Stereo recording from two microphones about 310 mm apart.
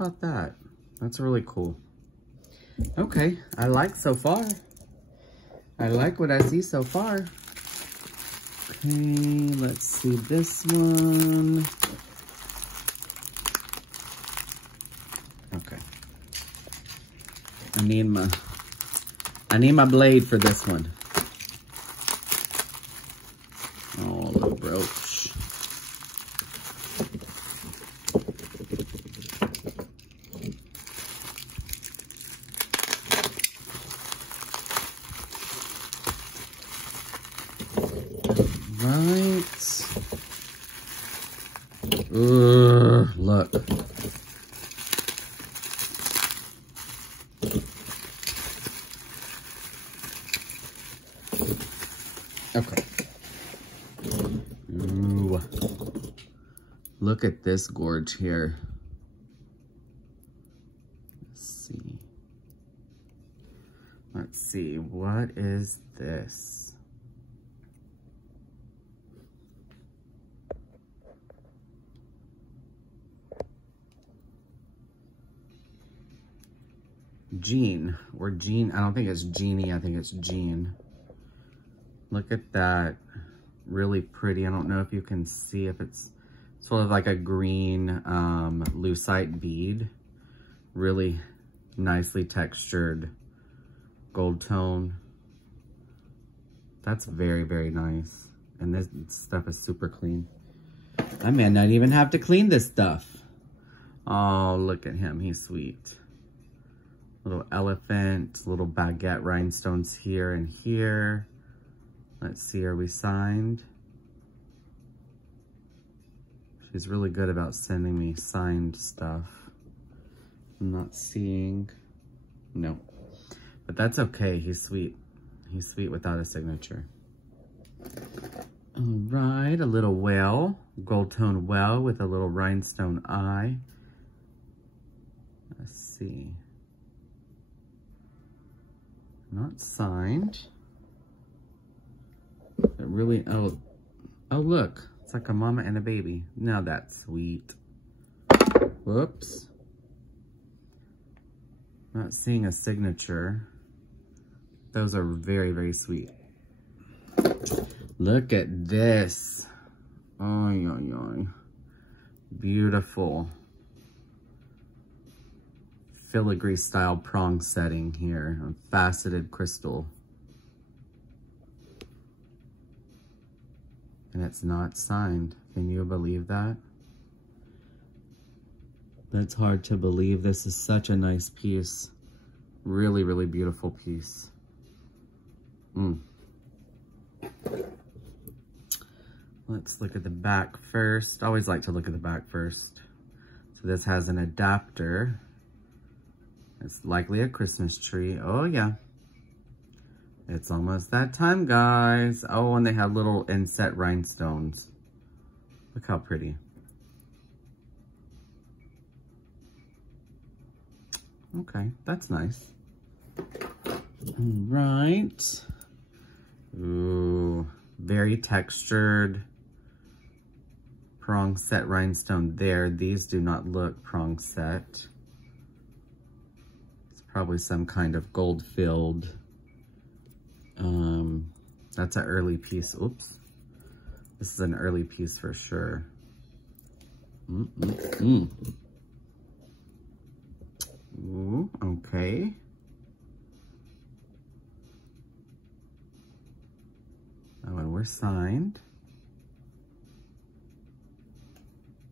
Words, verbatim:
How about that? That's really cool. Okay, I like so far. I like what I see so far. Okay, let's see this one. Okay. I need my I need my blade for this one. Oh, little brooch. Right. Ugh, look. Okay. Ooh. Look at this gorge here. Let's see. Let's see. What is this? Jean, or Jean, I don't think it's Jeannie, I think it's Jean. Look at that, really pretty. I don't know if you can see if it's sort of like a green um, lucite bead. Really nicely textured gold tone. That's very, very nice. And this stuff is super clean. I may not even have to clean this stuff. Oh, look at him, he's sweet. Little elephant, little baguette rhinestones here and here. Let's see, are we signed? She's really good about sending me signed stuff. I'm not seeing, no. But that's okay, he's sweet. He's sweet without a signature. All right, a little whale, gold tone whale with a little rhinestone eye. Let's see. Not signed. It really, oh, oh look, it's like a mama and a baby. Now that's sweet. Whoops. Not seeing a signature. Those are very, very sweet. Look at this. Oy, oy, oy. Beautiful. Filigree style prong setting here, a faceted crystal. And it's not signed. Can you believe that? That's hard to believe. This is such a nice piece. Really, really beautiful piece. Mm. Let's look at the back first. I always like to look at the back first. So this has an adapter. It's likely a Christmas tree. Oh, yeah. It's almost that time, guys. Oh, and they have little inset rhinestones. Look how pretty. Okay, that's nice. All right. Ooh, very textured prong set rhinestone there. These do not look prong set. Probably some kind of gold filled. Um, that's an early piece. Oops. This is an early piece for sure. Mm -mm -mm. Ooh, okay. Oh, and we're signed.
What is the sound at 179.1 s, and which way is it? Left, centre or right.
Speech, left.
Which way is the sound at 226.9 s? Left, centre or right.
Centre.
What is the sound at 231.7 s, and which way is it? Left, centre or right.
Speech, centre.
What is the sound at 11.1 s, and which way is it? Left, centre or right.
Humming, left.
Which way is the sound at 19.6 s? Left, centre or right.
Centre.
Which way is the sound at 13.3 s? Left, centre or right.
Centre.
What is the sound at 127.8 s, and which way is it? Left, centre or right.
Speech, left.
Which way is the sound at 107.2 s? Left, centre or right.
Centre.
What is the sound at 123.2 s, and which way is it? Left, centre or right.
Speech, centre.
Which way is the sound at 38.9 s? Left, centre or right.
Centre.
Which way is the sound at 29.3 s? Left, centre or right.
Centre.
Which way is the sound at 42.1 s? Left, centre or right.
Centre.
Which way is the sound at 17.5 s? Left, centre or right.
Centre.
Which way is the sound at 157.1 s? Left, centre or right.
Left.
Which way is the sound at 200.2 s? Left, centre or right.
Centre.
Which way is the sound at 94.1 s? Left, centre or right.
Centre.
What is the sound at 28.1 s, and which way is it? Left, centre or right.
Vehicle, centre.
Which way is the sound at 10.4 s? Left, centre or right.
Centre.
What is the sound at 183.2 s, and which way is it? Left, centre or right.
Speech, centre.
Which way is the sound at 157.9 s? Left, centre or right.
Left.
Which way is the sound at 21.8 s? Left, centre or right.
Centre.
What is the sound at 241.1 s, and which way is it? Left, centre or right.
Speech, centre.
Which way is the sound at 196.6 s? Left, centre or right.
Centre.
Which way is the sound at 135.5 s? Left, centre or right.
Centre.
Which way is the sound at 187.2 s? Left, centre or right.
Left.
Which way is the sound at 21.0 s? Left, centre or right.
Centre.